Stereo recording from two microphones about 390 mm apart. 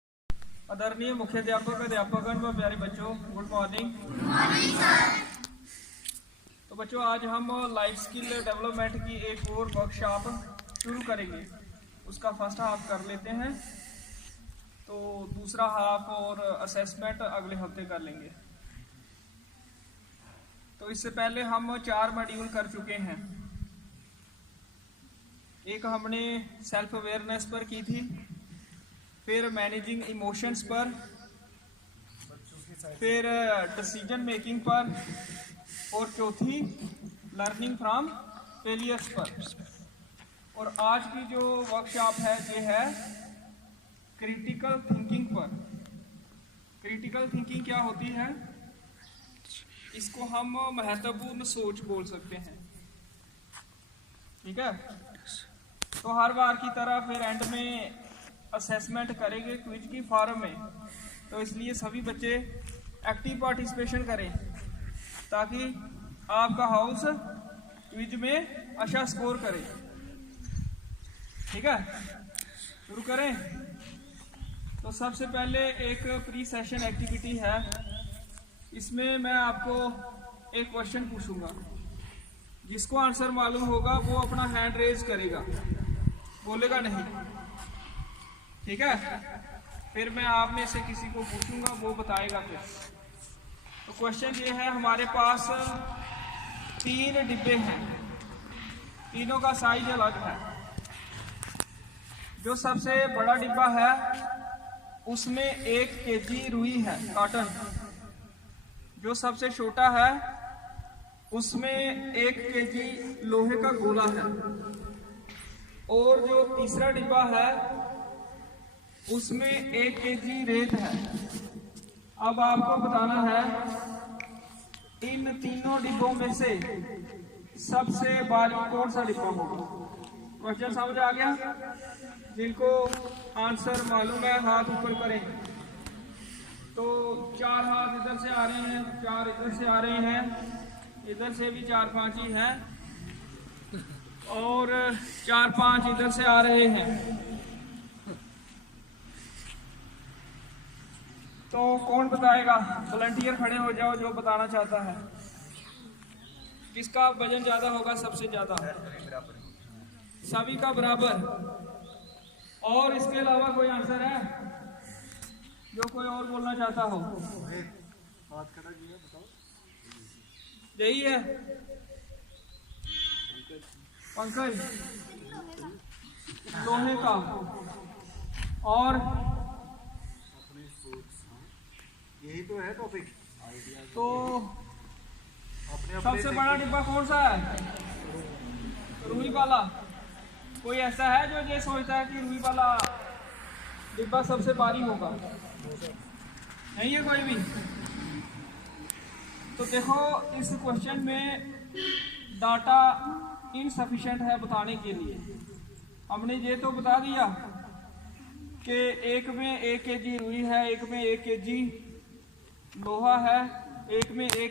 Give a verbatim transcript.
आदरणीय मुख्याध्यापक, अध्यापकगण व प्यारे बच्चों, गुड मॉर्निंग। तो बच्चों, आज हम लाइफ स्किल डेवलपमेंट की एक और वर्कशॉप शुरू करेंगे। उसका फर्स्ट हाफ कर लेते हैं, तो दूसरा हाफ और असेसमेंट अगले हफ्ते कर लेंगे। तो इससे पहले हम चार मॉड्यूल कर चुके हैं। एक हमने सेल्फ अवेयरनेस पर की थी, फिर मैनेजिंग इमोशंस पर, फिर डिसीजन मेकिंग पर, और चौथी लर्निंग फ्रॉम फेलियर्स पर। और आज की जो वर्कशॉप है ये है क्रिटिकल थिंकिंग पर। क्रिटिकल थिंकिंग क्या होती है? इसको हम महत्वपूर्ण सोच बोल सकते हैं, ठीक है। तो हर बार की तरह फिर एंड में असेसमेंट करेंगे क्विज की फॉर्म में, तो इसलिए सभी बच्चे एक्टिव पार्टिसिपेशन करें ताकि आपका हाउस क्विज में अच्छा स्कोर करे, ठीक है। शुरू करें। तो सबसे पहले एक प्री सेशन एक्टिविटी है। इसमें मैं आपको एक क्वेश्चन पूछूंगा, जिसको आंसर मालूम होगा वो अपना हैंड रेज करेगा, बोलेगा नहीं, ठीक है। फिर मैं आप में से किसी को पूछूंगा, वो बताएगा फिर। तो क्वेश्चन ये है, हमारे पास तीन डिब्बे हैं, तीनों का साइज अलग है। जो सबसे बड़ा डिब्बा है उसमें एक केजी रुई है, कॉटन। जो सबसे छोटा है उसमें एक केजी लोहे का गोला है। और जो तीसरा डिब्बा है उसमें एक केजी रेत है। अब आपको बताना है इन तीनों डिब्बों में से सबसे भारी कौन सा डिब्बा होगा। क्वेश्चन समझ आ गया? जिनको आंसर मालूम है हाथ ऊपर करें। तो चार हाथ इधर से आ रहे हैं, चार इधर से आ रहे हैं, इधर से भी चार पांच ही हैं, और चार पांच इधर से आ रहे हैं। तो कौन बताएगा? वॉलंटियर खड़े हो जाओ जो बताना चाहता है। किसका वजन ज्यादा होगा? सबसे ज्यादा, सभी का बराबर। और इसके अलावा कोई आंसर है जो कोई और बोलना चाहता हो? यही है पंकज, लोहे का। और यही तो है टॉपिक। तो सबसे बड़ा डिब्बा कौन सा है? रुई वाला। कोई ऐसा है जो ये सोचता है कि रुई वाला डिब्बा सबसे भारी होगा? नहीं है कोई भी। तो देखो, इस क्वेश्चन में डाटा इनसफिशिएंट है बताने के लिए। हमने ये तो बता दिया कि एक में एक केजी रुई है, एक में एक केजी लोहा है, एक में एक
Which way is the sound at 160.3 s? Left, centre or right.
Centre.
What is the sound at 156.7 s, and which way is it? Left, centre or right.
A man's voice, centre.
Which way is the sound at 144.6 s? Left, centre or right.
Centre.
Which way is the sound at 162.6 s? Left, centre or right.
Centre.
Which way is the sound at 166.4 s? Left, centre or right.
Centre.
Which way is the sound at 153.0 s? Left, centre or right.
Centre.